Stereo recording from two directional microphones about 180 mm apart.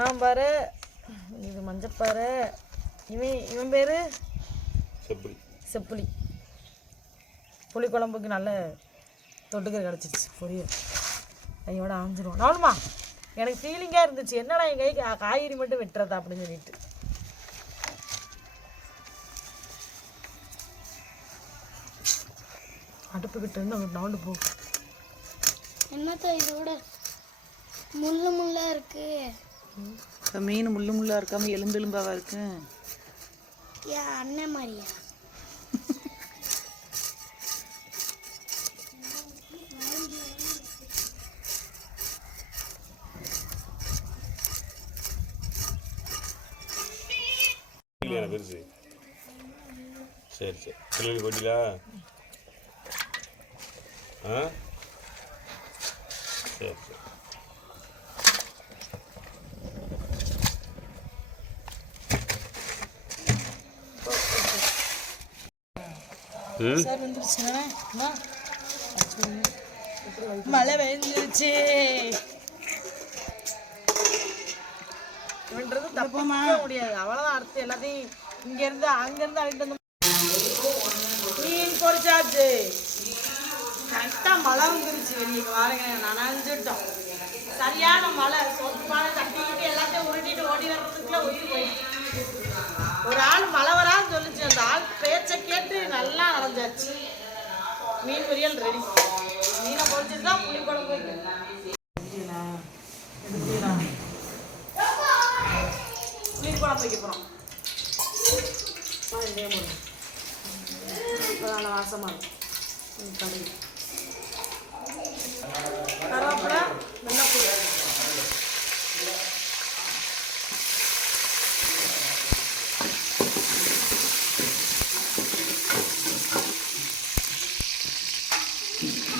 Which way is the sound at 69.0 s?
20° right (ahead or behind).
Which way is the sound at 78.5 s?
5° left (ahead or behind).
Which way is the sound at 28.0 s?
40° right (ahead or behind).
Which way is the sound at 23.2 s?
5° left (ahead or behind).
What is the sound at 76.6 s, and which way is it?
Speech, 5° left (ahead or behind).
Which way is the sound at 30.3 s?
Centre (ahead or behind).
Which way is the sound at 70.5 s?
35° left (ahead or behind).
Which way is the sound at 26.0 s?
40° right (ahead or behind).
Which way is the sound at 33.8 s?
45° right (ahead or behind).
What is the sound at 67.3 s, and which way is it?
Speech, 35° left (ahead or behind).